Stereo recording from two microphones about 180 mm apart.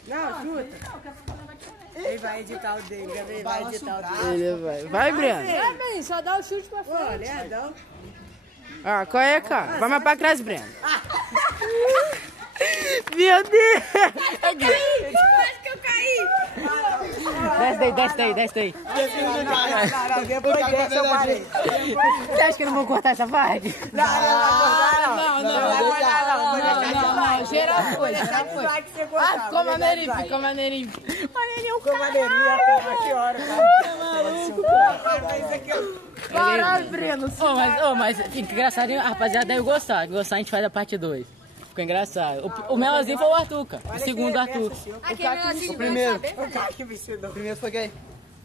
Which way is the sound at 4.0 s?
25° right (ahead or behind).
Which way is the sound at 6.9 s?
55° right (ahead or behind).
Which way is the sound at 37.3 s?
30° right (ahead or behind).